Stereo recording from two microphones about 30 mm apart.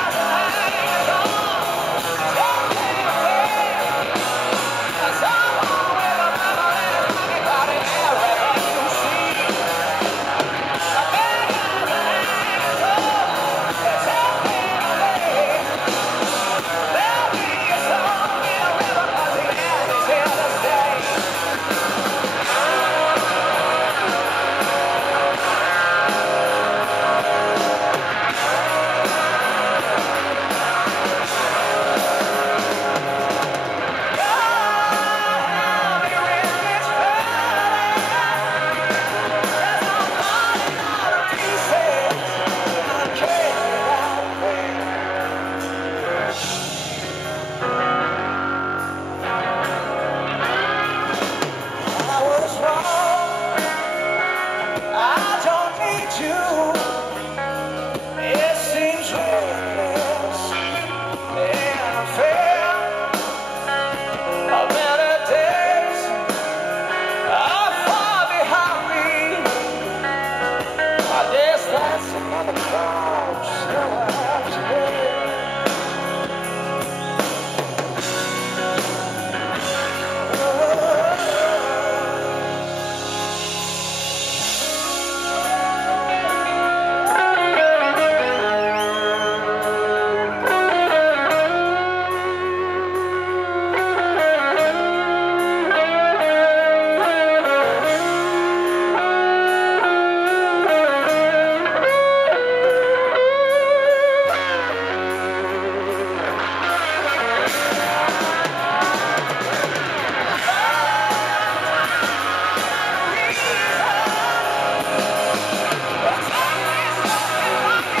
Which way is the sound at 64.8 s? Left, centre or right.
Centre.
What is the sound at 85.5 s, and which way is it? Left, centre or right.
Music, centre.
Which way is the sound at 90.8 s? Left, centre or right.
Centre.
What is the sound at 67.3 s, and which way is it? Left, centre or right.
Music, centre.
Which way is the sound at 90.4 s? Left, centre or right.
Centre.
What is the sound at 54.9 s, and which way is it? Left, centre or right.
Music, centre.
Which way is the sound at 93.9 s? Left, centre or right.
Centre.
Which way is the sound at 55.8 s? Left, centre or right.
Centre.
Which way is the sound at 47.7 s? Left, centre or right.
Left.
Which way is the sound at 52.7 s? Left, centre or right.
Centre.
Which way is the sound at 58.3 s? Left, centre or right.
Centre.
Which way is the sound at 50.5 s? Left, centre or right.
Centre.